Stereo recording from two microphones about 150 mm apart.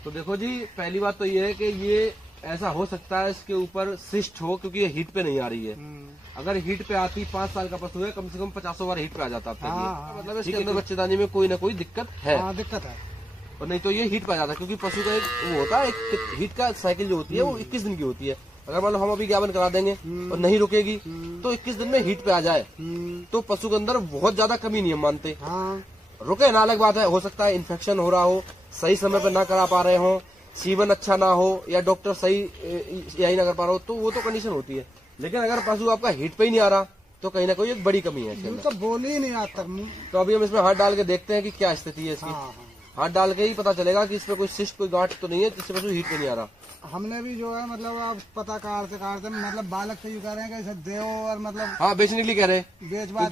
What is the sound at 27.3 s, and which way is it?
Speech, 15° left (ahead or behind).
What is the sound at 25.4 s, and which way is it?
Speech, 10° right (ahead or behind).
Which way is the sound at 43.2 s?
10° left (ahead or behind).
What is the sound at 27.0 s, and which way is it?
Speech, 10° right (ahead or behind).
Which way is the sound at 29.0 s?
15° right (ahead or behind).